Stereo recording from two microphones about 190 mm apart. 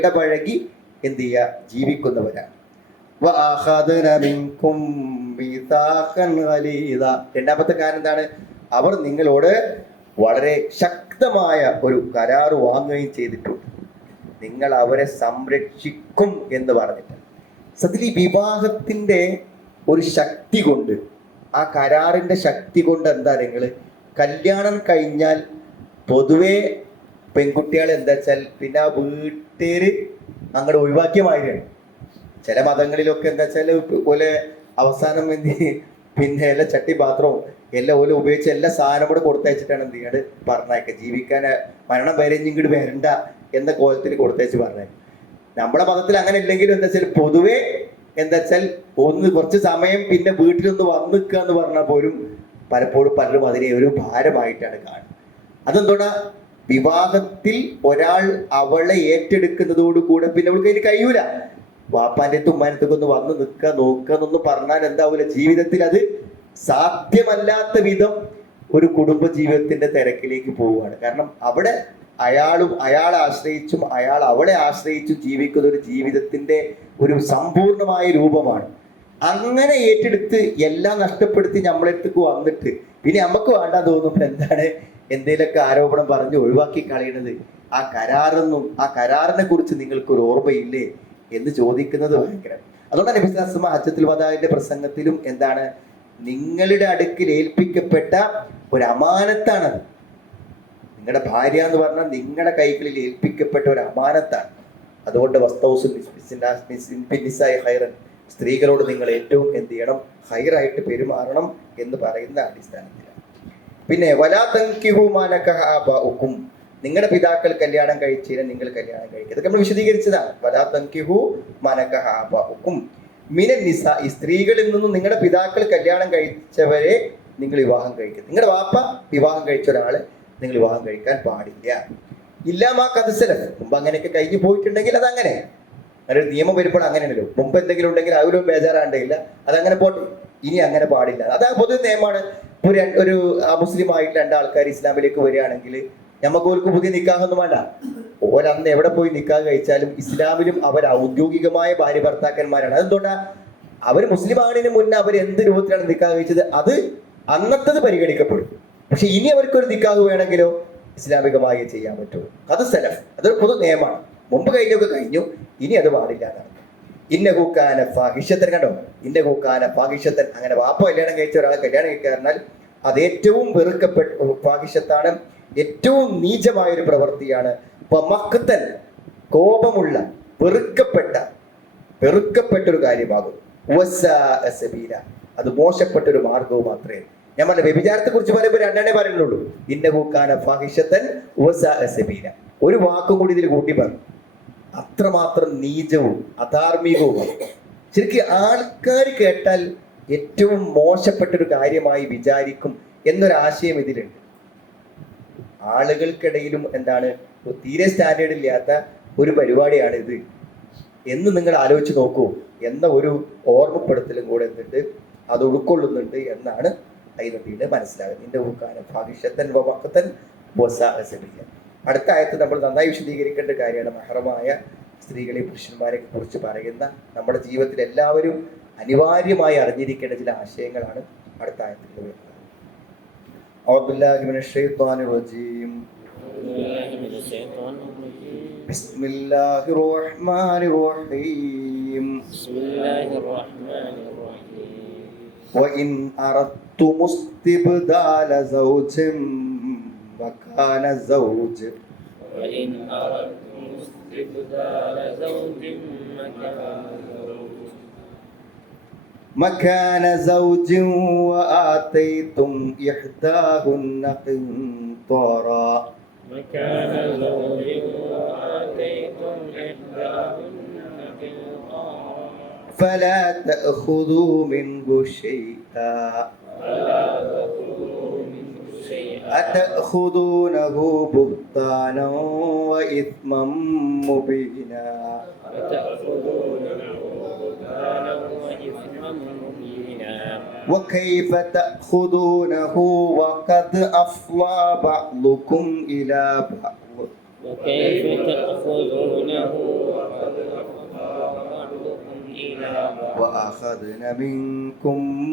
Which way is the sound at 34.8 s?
60° left (ahead or behind).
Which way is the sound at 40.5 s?
60° left (ahead or behind).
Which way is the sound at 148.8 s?
35° left (ahead or behind).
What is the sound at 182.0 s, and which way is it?
A man's voice, 35° left (ahead or behind).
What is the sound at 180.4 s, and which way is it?
A man's voice, 35° left (ahead or behind).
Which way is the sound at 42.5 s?
45° left (ahead or behind).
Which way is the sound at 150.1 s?
50° left (ahead or behind).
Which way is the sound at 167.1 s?
35° left (ahead or behind).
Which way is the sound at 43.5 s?
55° left (ahead or behind).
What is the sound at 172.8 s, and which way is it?
A man's voice, 35° left (ahead or behind).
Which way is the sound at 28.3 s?
35° left (ahead or behind).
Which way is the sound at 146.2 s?
35° left (ahead or behind).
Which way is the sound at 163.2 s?
35° left (ahead or behind).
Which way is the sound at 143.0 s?
35° left (ahead or behind).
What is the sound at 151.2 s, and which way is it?
A man's voice, 35° left (ahead or behind).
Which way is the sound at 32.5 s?
35° left (ahead or behind).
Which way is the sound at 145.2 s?
60° left (ahead or behind).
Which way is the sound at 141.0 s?
35° left (ahead or behind).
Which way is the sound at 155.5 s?
35° left (ahead or behind).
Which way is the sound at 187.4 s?
35° left (ahead or behind).